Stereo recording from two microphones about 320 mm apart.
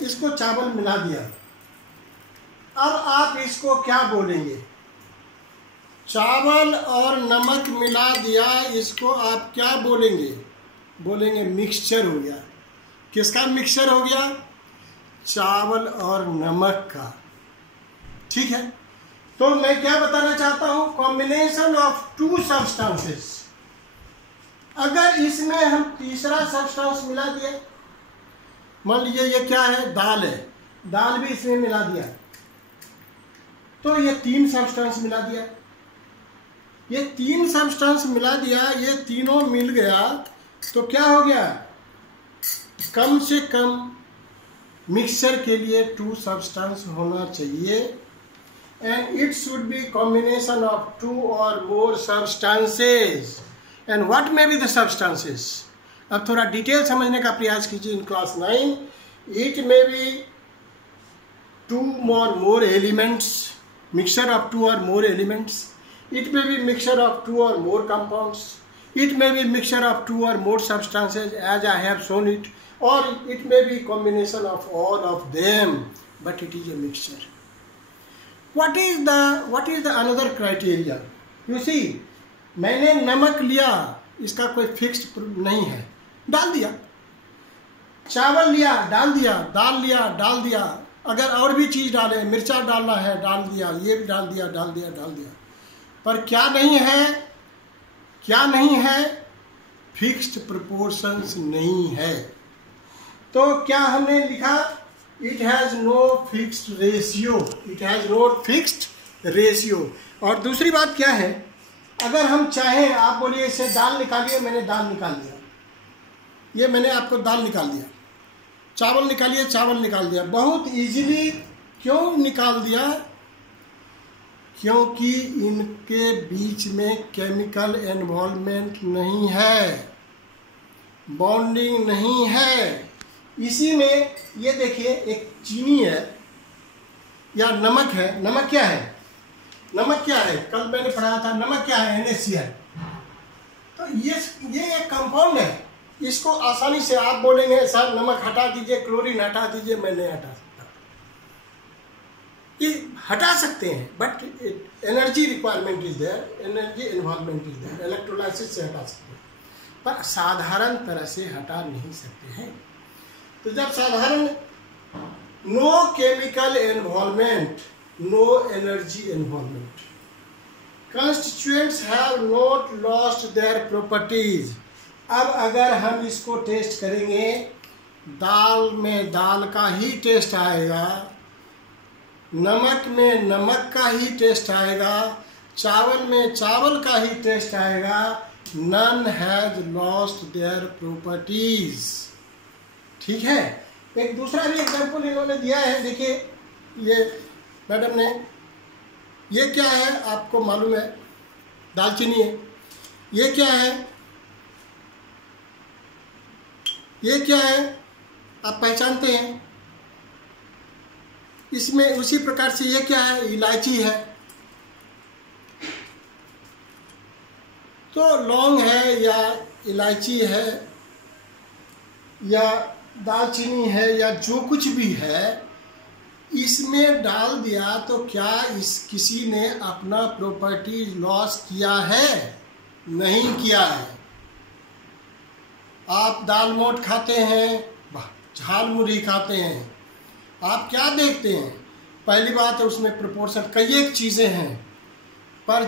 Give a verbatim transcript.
इसको चावल मिला दिया। अब आप इसको क्या बोलेंगे? चावल और नमक मिला दिया, इसको आप क्या बोलेंगे? बोलेंगे मिक्सचर हो गया। किसका मिक्सचर हो गया? चावल और नमक का। ठीक है, तो मैं क्या बताना चाहता हूं, कॉम्बिनेशन ऑफ टू सब्सटेंसेस। अगर इसमें हम तीसरा सब्सटेंस मिला दिया, मान लीजिए ये क्या है, दाल है, दाल भी इसमें मिला दिया, तो ये तीन सब्सटेंस मिला दिया। ये तीन सब्सटेंस मिला दिया, ये तीनों मिल गया, तो क्या हो गया? कम से कम मिक्सचर के लिए टू सब्सटेंस होना चाहिए, and it should be combination of to और मोर substances. And what may be the substances? अब थोड़ा डिटेल समझने का प्रयास कीजिए। In class nine, it may be to और more elements, mixture of two or more elements. It may be mixture of two or more compounds. It may be mixture of two or more substances as I have shown it, or it may be combination of all of them, but it is a mixture. What is the what is the another criteria? You see, मैंने नमक लिया, इसका कोई fixed नहीं है, डाल दिया। चावल लिया, डाल दिया, दाल लिया, डाल दिया, अगर और भी चीज़ डाले, मिर्चा डालना है डाल दिया, ये भी डाल दिया, डाल दिया, डाल दिया, पर क्या नहीं है? क्या नहीं है? फिक्स्ड प्रोपोर्शंस नहीं है। तो क्या हमने लिखा? It has no fixed ratio, it has no fixed ratio. और दूसरी बात क्या है, अगर हम चाहें, आप बोलिए इससे दाल निकालिए, मैंने दाल निकाल दिया, ये मैंने आपको दाल निकाल दिया, चावल निकालिए, चावल निकाल दिया, बहुत इजीली। क्यों निकाल दिया? क्योंकि इनके बीच में केमिकल इन्वॉल्वमेंट नहीं है, बॉन्डिंग नहीं है। इसी में ये देखिए, एक चीनी है या नमक है। नमक क्या है? नमक क्या है? कल मैंने पढ़ाया था, नमक क्या है? N A C L. तो ये ये एक कंपाउंड है, इसको आसानी से आप बोलेंगे सर नमक हटा दीजिए, क्लोरीन हटा दीजिए, मैं नहीं हटा सकता। ये हटा सकते हैं, but energy requirement is there, energy involvement is there, electrolysis से हटा सकते हैं, पर साधारण तरह से हटा नहीं सकते हैं। तो जब साधारण no chemical involvement, no energy involvement, constituents have not lost their properties. अब अगर हम इसको टेस्ट करेंगे, दाल में दाल का ही टेस्ट आएगा, नमक में नमक का ही टेस्ट आएगा, चावल में चावल का ही टेस्ट आएगा। None has lost their properties. ठीक है, एक दूसरा भी एग्जाम्पल इन्होंने दिया है, देखिए ये मैडम ने, ये क्या है आपको मालूम है? दालचीनी है। ये क्या है? ये क्या है? आप पहचानते हैं। इसमें उसी प्रकार से ये क्या है? इलायची है। तो लौंग है या इलायची है या दालचीनी है या जो कुछ भी है, इसमें डाल दिया तो क्या इस किसी ने अपना प्रॉपर्टी लॉस किया है? नहीं किया है। आप दाल मोठ खाते हैं, झाल मुरही खाते हैं, आप क्या देखते हैं? पहली बात है उसमें प्रोपोर्शन, कई एक चीज़ें हैं, पर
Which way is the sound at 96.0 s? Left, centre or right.
Centre.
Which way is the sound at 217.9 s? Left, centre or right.
Centre.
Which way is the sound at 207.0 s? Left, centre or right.
Centre.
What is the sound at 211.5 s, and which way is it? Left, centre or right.
Speech, centre.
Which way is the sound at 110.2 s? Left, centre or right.
Centre.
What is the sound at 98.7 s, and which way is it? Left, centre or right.
A man's voice, centre.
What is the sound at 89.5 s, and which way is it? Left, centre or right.
A man's voice, centre.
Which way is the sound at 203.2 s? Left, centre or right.
Centre.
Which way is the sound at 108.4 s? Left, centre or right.
Centre.